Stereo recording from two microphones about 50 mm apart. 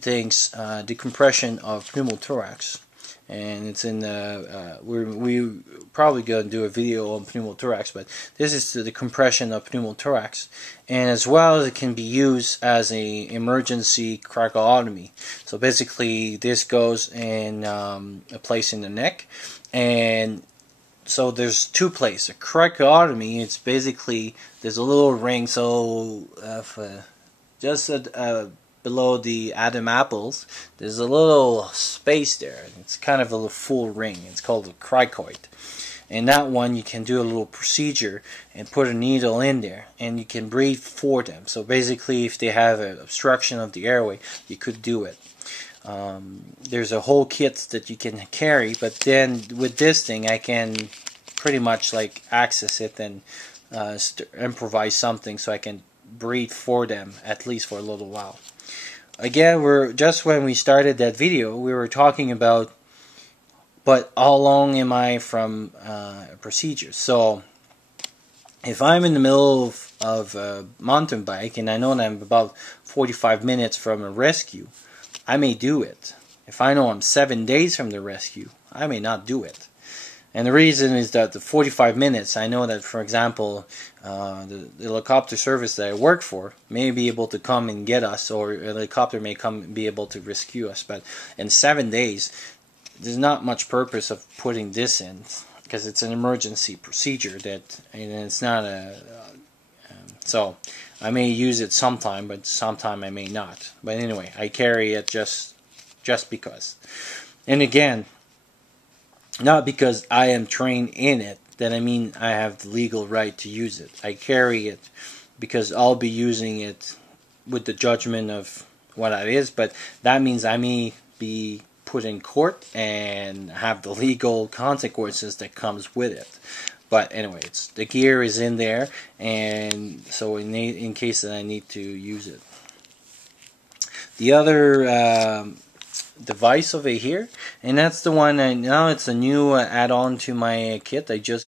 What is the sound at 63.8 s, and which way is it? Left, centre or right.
A man's voice, left.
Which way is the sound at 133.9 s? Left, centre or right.
Left.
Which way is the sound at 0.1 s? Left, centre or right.
Left.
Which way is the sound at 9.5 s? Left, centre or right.
Left.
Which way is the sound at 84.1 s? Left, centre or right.
Left.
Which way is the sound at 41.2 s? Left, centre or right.
Left.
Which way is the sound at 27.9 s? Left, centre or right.
Left.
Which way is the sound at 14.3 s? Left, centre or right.
Left.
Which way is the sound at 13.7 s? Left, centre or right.
Left.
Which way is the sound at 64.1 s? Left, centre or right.
Left.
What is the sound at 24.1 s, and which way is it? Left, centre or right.
Speech, left.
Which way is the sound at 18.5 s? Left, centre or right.
Left.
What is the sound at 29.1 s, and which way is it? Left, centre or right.
Speech, left.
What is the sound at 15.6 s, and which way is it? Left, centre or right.
Speech, left.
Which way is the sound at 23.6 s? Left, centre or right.
Left.